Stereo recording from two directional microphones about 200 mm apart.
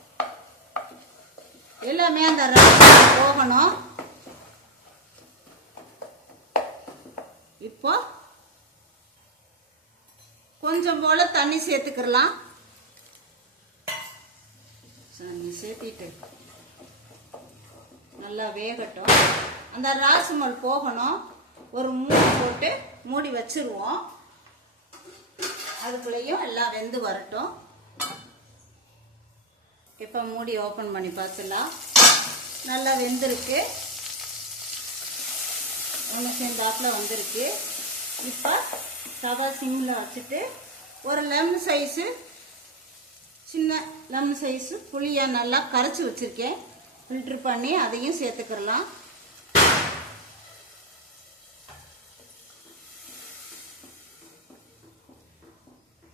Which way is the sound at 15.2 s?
45° right (ahead or behind).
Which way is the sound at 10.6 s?
55° right (ahead or behind).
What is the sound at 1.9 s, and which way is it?
A woman's voice, 45° right (ahead or behind).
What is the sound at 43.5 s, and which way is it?
Speech, 45° right (ahead or behind).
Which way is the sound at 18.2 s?
40° right (ahead or behind).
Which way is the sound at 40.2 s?
40° right (ahead or behind).